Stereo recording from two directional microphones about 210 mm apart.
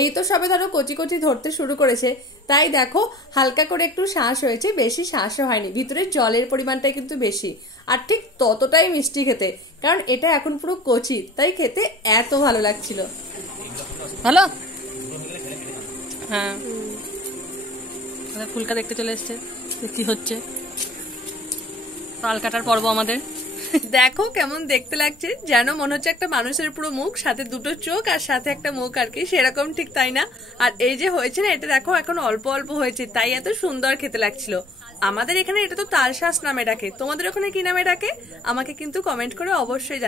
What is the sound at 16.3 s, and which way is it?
Speech, 5° right (ahead or behind).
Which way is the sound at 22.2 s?
5° left (ahead or behind).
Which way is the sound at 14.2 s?
5° right (ahead or behind).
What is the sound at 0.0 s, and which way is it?
A woman's voice, 15° left (ahead or behind).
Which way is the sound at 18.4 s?
5° left (ahead or behind).